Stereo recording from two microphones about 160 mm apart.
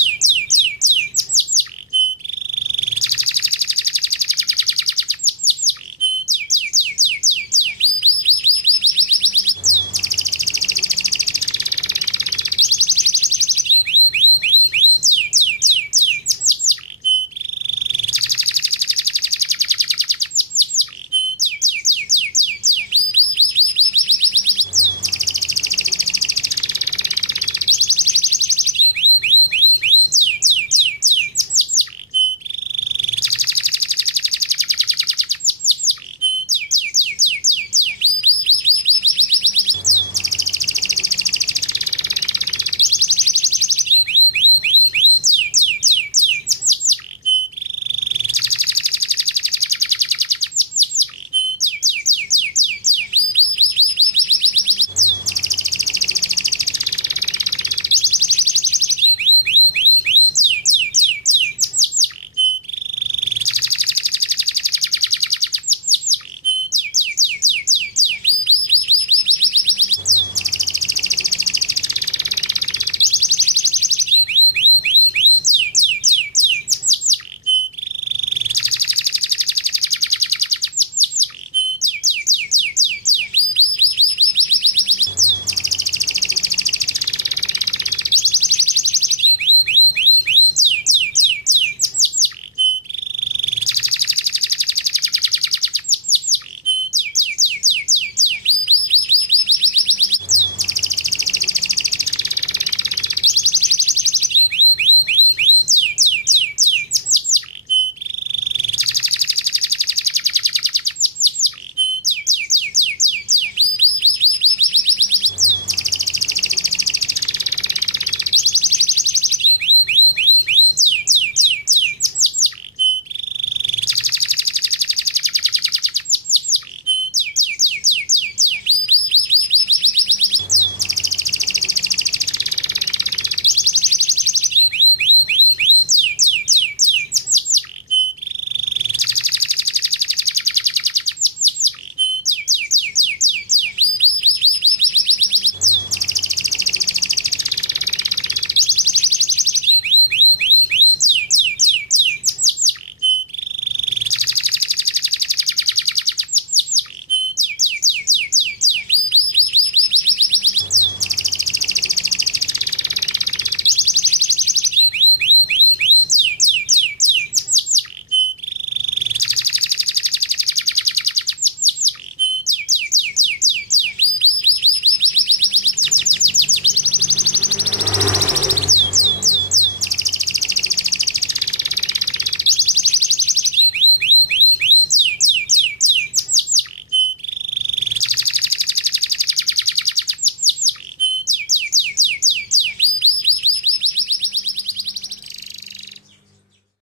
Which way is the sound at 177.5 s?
40° right (ahead or behind).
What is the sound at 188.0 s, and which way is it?
Chirp, 15° right (ahead or behind).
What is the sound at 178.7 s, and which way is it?
Bird, 15° right (ahead or behind).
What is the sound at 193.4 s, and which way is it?
Music, 50° right (ahead or behind).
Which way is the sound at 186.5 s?
40° right (ahead or behind).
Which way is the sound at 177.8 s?
15° right (ahead or behind).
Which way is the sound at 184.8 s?
10° right (ahead or behind).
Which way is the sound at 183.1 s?
45° right (ahead or behind).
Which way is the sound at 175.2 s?
45° right (ahead or behind).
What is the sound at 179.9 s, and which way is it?
Bird, 20° right (ahead or behind).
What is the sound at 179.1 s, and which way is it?
Squawk, 15° right (ahead or behind).